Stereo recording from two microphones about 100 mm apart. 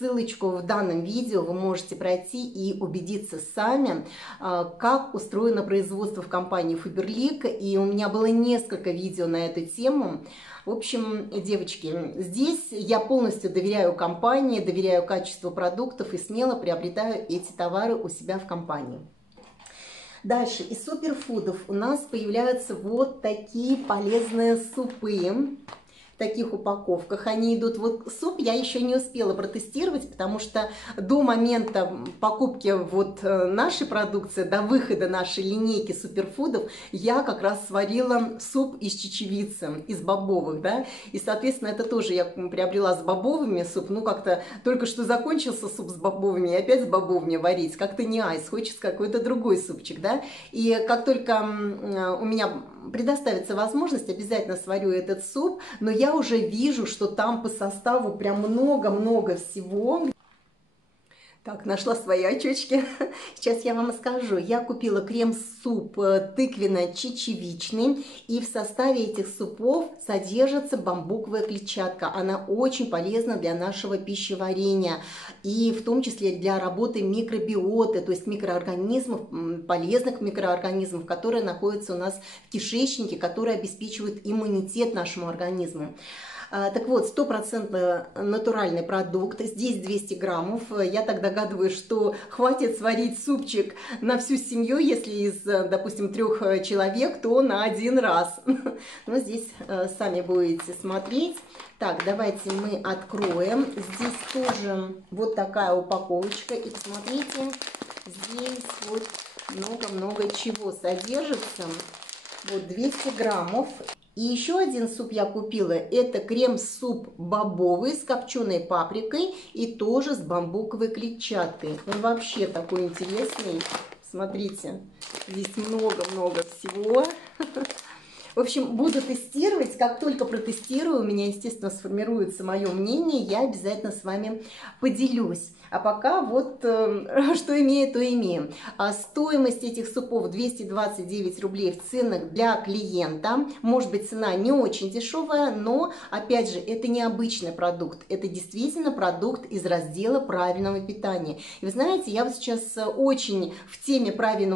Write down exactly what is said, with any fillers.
Ссылочку в данном видео вы можете пройти и убедиться сами, как устроено производство в компании Faberlic. И у меня было несколько видео на эту тему. В общем, девочки, здесь я полностью доверяю компании, доверяю качеству продуктов и смело приобретаю эти товары у себя в компании. Дальше из суперфудов у нас появляются вот такие полезные супы. В таких упаковках они идут. Вот суп я еще не успела протестировать, потому что до момента покупки вот нашей продукции, до выхода нашей линейки суперфудов, я как раз сварила суп из чечевицы, из бобовых, да, и, соответственно, это тоже я приобрела с бобовыми суп, ну, как-то только что закончился суп с бобовыми, и опять с бобовыми варить, как-то не айс, хочется какой-то другой супчик, да, и как только у меня предоставится возможность, обязательно сварю этот суп, но я уже вижу, что там по составу прям много-много всего. Так, нашла свои очечки. Сейчас я вам скажу. Я купила крем-суп тыквенно-чечевичный, и в составе этих супов содержится бамбуковая клетчатка. Она очень полезна для нашего пищеварения, и в том числе для работы микробиоты, то есть микроорганизмов, полезных микроорганизмов, которые находятся у нас в кишечнике, которые обеспечивают иммунитет нашему организму. Так вот, стопроцентно натуральный продукт, здесь двести граммов, я так догадываюсь, что хватит сварить супчик на всю семью, если из, допустим, трех человек, то на один раз. Но здесь сами будете смотреть. Так, давайте мы откроем. Здесь тоже вот такая упаковочка, и посмотрите, здесь вот много-много чего содержится. Вот двести граммов. И еще один суп я купила, это крем-суп бобовый с копченой паприкой и тоже с бамбуковой клетчаткой. Он вообще такой интересный. Смотрите, здесь много-много всего. В общем, буду тестировать. Как только протестирую, у меня, естественно, сформируется мое мнение, я обязательно с вами поделюсь. А пока вот э, что имею, то имеем. А стоимость этих супов двести двадцать девять рублей в ценах для клиента. Может быть, цена не очень дешевая, но, опять же, это не обычный продукт. Это действительно продукт из раздела правильного питания. И вы знаете, я вот сейчас очень в теме правильного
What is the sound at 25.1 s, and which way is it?
Speech, centre (ahead or behind).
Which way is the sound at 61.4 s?
5° right (ahead or behind).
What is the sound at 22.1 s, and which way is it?
Speech, centre (ahead or behind).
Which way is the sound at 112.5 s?
15° right (ahead or behind).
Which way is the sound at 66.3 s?
Centre (ahead or behind).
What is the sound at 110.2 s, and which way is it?
A woman's voice, 15° right (ahead or behind).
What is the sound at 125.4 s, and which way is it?
A woman's voice, 25° right (ahead or behind).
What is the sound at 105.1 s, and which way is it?
A woman's voice, 20° right (ahead or behind).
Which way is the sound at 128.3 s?
Centre (ahead or behind).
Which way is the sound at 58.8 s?
25° right (ahead or behind).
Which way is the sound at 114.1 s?
15° right (ahead or behind).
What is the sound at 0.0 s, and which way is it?
Speech, 10° right (ahead or behind).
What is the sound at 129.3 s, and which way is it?
A woman's voice, 20° right (ahead or behind).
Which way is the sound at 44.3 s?
5° right (ahead or behind).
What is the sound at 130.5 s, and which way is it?
Speech, 10° right (ahead or behind).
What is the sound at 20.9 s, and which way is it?
Speech, 25° right (ahead or behind).